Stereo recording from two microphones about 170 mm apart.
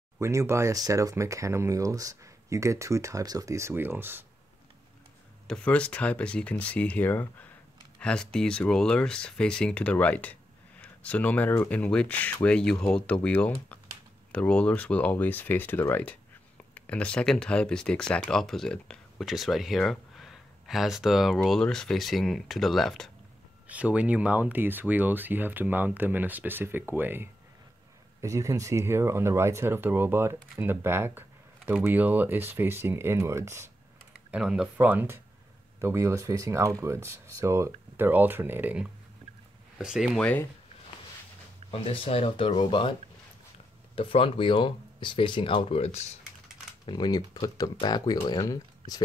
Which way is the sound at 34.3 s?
5° right (ahead or behind).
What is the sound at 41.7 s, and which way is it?
Speech, 35° left (ahead or behind).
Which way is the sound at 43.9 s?
30° left (ahead or behind).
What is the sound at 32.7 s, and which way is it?
Speech, 15° right (ahead or behind).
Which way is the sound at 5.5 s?
5° left (ahead or behind).